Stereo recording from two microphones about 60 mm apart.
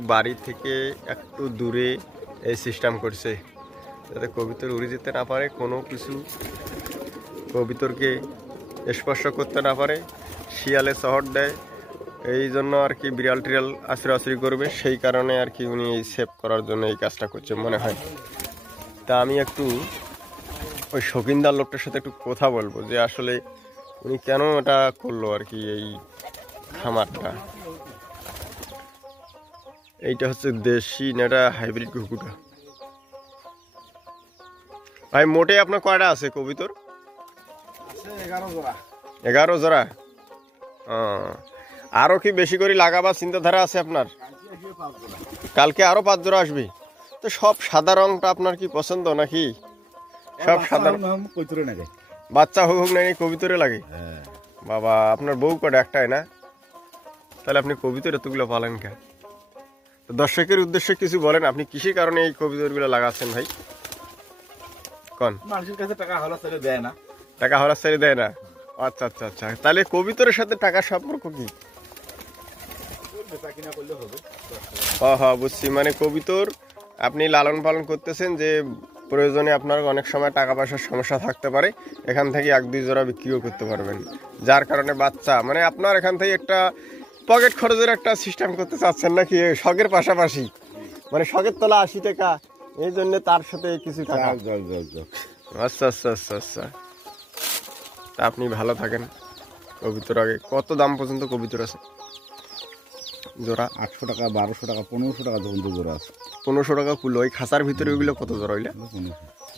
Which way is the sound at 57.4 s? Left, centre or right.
Left.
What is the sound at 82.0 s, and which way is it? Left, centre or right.
Speech, centre.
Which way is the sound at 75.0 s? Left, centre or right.
Centre.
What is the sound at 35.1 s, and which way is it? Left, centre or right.
Speech, centre.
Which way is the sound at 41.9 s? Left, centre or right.
Left.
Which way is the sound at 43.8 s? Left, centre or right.
Centre.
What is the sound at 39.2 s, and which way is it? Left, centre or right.
Speech, centre.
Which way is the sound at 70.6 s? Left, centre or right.
Left.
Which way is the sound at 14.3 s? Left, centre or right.
Centre.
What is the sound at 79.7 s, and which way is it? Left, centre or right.
Speech, left.